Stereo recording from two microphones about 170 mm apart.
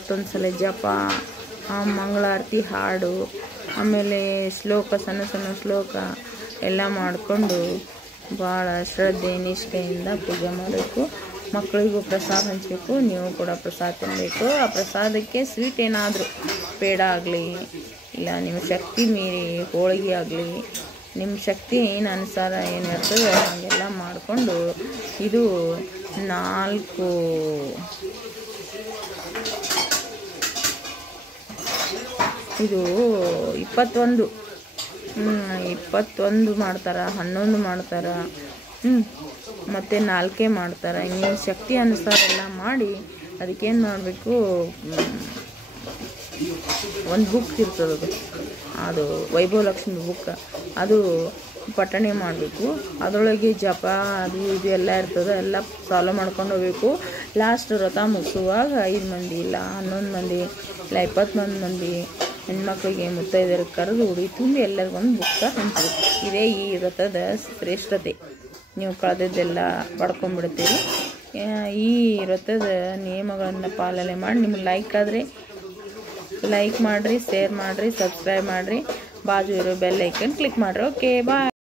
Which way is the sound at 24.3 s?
15° left (ahead or behind).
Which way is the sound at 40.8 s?
15° left (ahead or behind).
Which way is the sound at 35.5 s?
10° left (ahead or behind).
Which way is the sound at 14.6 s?
15° left (ahead or behind).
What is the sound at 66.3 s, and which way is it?
Speech, 15° left (ahead or behind).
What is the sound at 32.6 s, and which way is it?
Speech, 15° left (ahead or behind).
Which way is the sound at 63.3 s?
10° left (ahead or behind).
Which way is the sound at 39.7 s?
10° left (ahead or behind).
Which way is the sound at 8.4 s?
10° left (ahead or behind).